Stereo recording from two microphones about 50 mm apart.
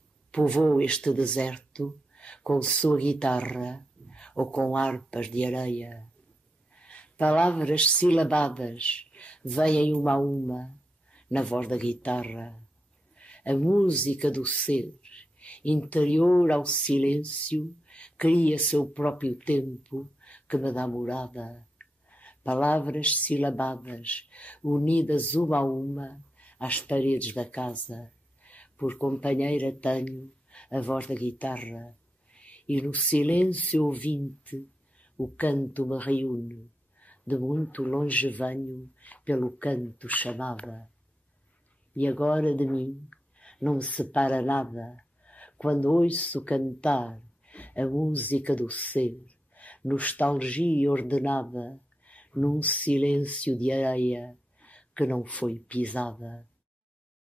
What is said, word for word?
Povoou este deserto com sua guitarra ou com harpas de areia. Palavras silabadas vêm uma a uma na voz da guitarra. A música do ser, interior ao silêncio, cria seu próprio tempo que me dá morada. Palavras silabadas, unidas uma a uma às paredes da casa. Por companheira tenho a voz da guitarra, e no silêncio ouvinte o canto me reúne. De muito longe venho pelo canto chamada. E agora de mim não me separa nada, quando ouço cantar a música do ser, nostalgia ordenada, num silêncio de areia que não foi pisada.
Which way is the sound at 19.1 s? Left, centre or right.
Left.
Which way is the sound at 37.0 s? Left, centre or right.
Left.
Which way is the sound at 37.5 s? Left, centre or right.
Left.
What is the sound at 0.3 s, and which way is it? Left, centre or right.
Speech, left.